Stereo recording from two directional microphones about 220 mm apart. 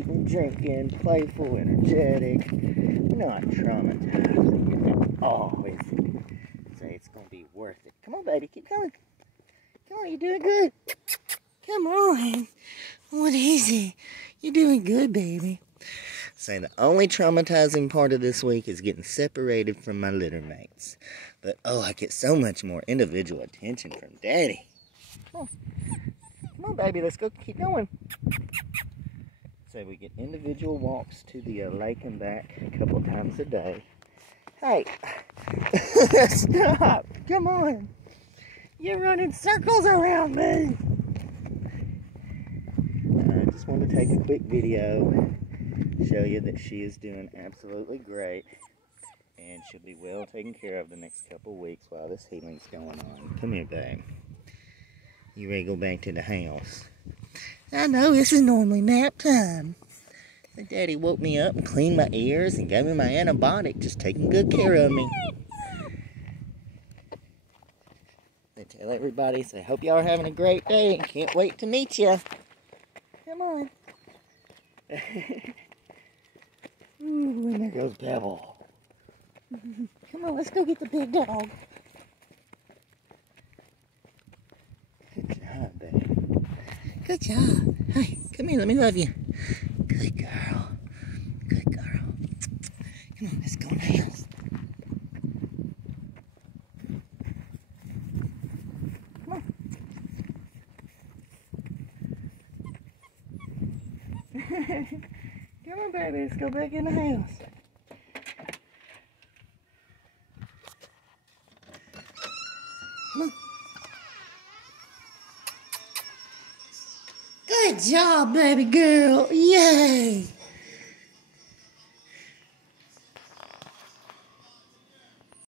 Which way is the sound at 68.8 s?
35° right (ahead or behind).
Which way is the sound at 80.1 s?
35° right (ahead or behind).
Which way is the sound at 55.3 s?
45° right (ahead or behind).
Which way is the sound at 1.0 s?
35° right (ahead or behind).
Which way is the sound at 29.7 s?
25° right (ahead or behind).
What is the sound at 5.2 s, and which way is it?
Speech, 35° right (ahead or behind).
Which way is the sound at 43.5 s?
35° right (ahead or behind).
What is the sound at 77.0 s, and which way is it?
Speech, 40° right (ahead or behind).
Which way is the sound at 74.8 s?
35° right (ahead or behind).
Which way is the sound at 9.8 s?
30° right (ahead or behind).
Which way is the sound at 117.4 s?
45° right (ahead or behind).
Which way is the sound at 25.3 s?
25° right (ahead or behind).